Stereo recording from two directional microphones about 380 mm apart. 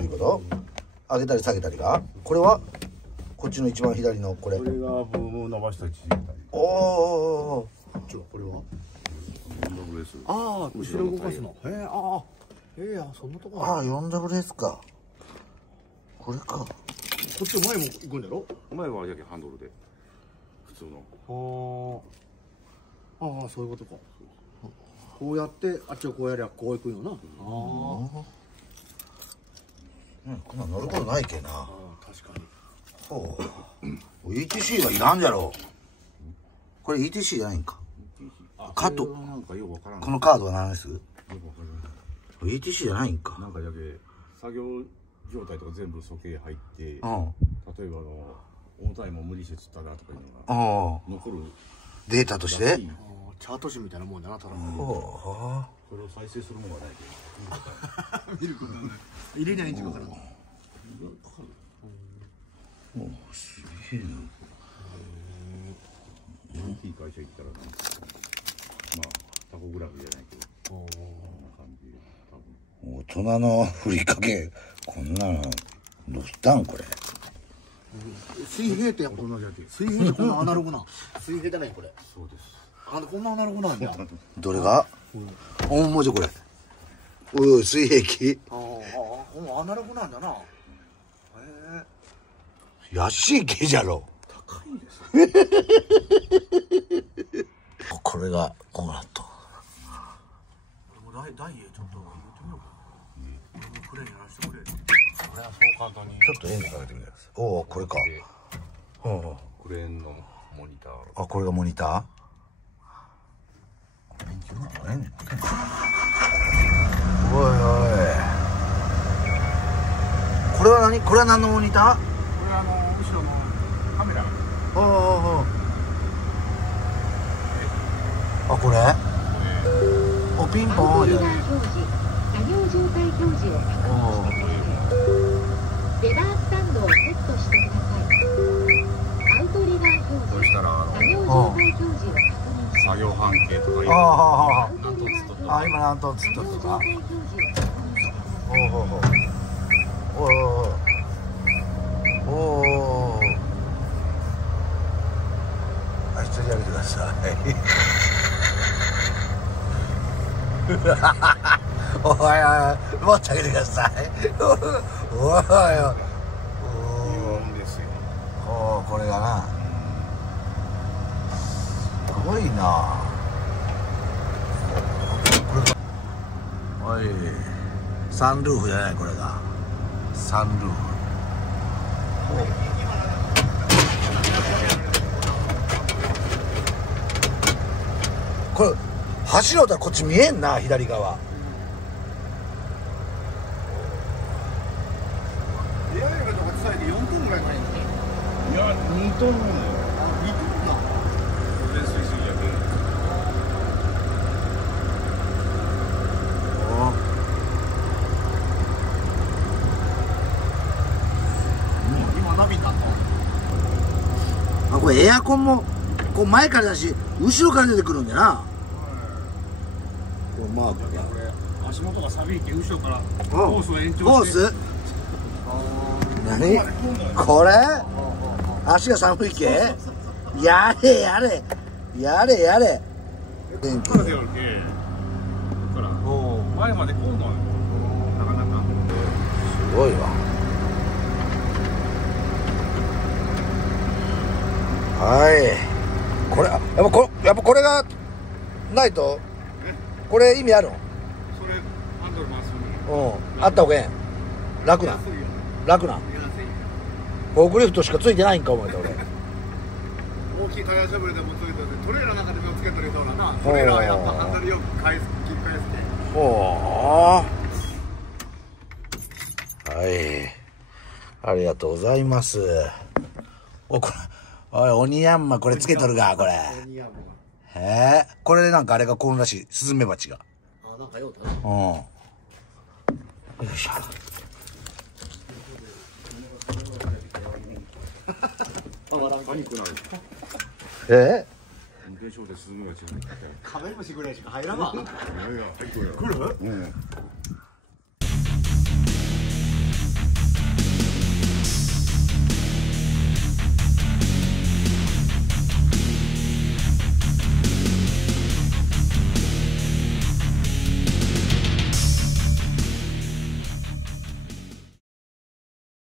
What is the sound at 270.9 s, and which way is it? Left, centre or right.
Speech, centre.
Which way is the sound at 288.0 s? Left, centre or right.
Right.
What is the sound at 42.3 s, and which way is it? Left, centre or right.
Speech, centre.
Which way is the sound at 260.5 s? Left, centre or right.
Right.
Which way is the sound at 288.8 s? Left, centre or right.
Right.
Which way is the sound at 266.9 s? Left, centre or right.
Centre.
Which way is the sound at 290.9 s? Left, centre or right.
Centre.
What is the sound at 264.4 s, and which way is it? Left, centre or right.
Speech, right.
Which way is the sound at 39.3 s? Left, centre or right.
Centre.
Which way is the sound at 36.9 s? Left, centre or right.
Centre.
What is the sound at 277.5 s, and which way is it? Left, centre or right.
Speech, left.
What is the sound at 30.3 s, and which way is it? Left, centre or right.
A man's voice, centre.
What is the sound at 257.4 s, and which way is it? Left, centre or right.
Speech, centre.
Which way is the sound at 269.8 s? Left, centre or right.
Centre.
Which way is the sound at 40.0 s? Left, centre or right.
Centre.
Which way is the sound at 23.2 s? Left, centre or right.
Centre.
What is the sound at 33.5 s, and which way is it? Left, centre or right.
Speech, centre.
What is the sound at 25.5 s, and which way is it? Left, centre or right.
Speech, centre.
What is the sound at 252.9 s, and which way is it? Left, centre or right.
Speech, centre.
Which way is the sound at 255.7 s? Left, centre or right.
Centre.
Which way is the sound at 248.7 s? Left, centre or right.
Centre.